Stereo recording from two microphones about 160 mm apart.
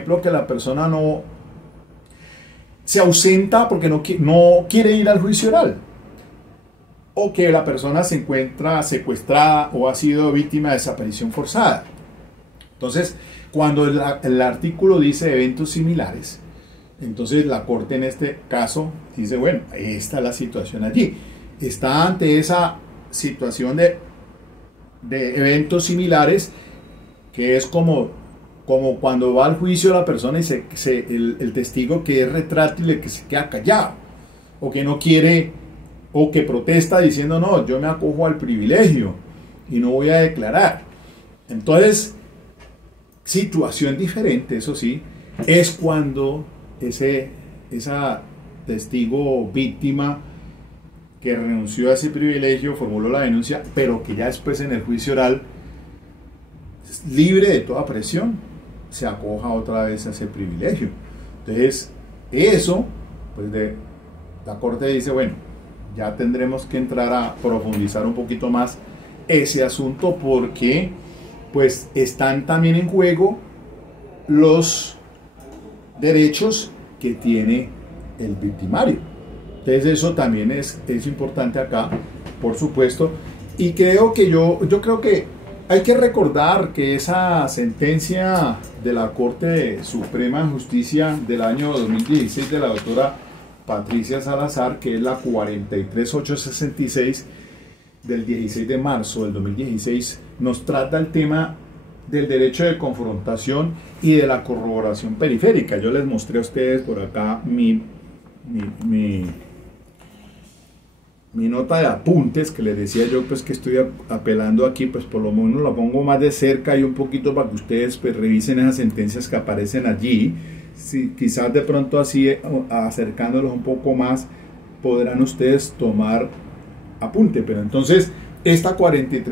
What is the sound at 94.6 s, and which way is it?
Speech, 30° left (ahead or behind).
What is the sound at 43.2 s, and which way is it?
Speech, 30° left (ahead or behind).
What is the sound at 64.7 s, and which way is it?
Speech, 30° left (ahead or behind).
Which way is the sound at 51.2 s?
30° left (ahead or behind).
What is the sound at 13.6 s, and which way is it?
Speech, 25° left (ahead or behind).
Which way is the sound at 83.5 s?
35° left (ahead or behind).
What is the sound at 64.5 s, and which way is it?
Speech, 30° left (ahead or behind).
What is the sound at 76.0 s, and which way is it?
Speech, 30° left (ahead or behind).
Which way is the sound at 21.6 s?
30° left (ahead or behind).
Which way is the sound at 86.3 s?
35° left (ahead or behind).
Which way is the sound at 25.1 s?
30° left (ahead or behind).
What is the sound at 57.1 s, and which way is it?
Speech, 30° left (ahead or behind).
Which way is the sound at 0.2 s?
30° left (ahead or behind).